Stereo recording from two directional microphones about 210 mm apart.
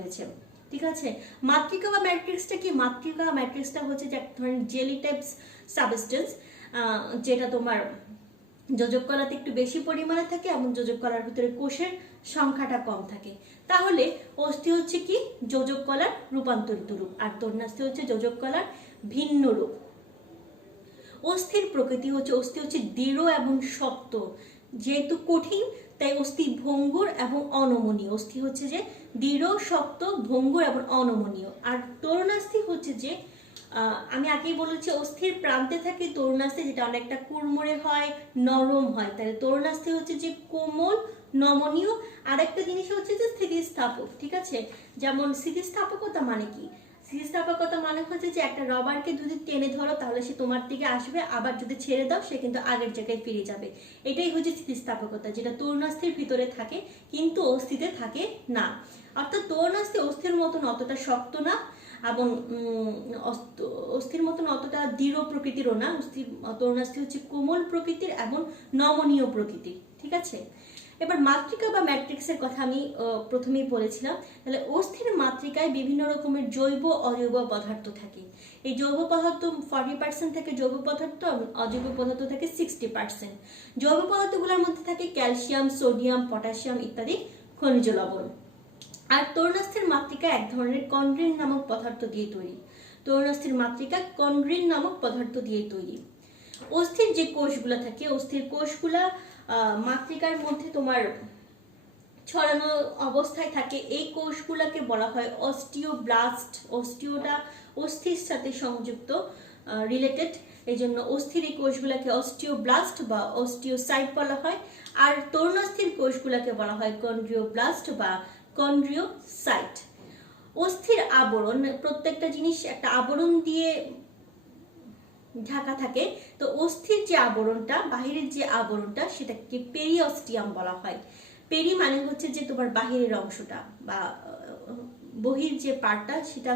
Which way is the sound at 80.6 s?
45° right (ahead or behind).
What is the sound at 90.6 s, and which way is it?
A woman's voice, 50° right (ahead or behind).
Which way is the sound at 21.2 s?
45° right (ahead or behind).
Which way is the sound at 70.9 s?
45° right (ahead or behind).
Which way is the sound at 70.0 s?
45° right (ahead or behind).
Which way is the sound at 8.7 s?
45° right (ahead or behind).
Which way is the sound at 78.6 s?
45° right (ahead or behind).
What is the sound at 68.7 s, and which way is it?
A woman's voice, 50° right (ahead or behind).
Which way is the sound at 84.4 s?
45° right (ahead or behind).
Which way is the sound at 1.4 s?
45° right (ahead or behind).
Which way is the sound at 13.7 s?
45° right (ahead or behind).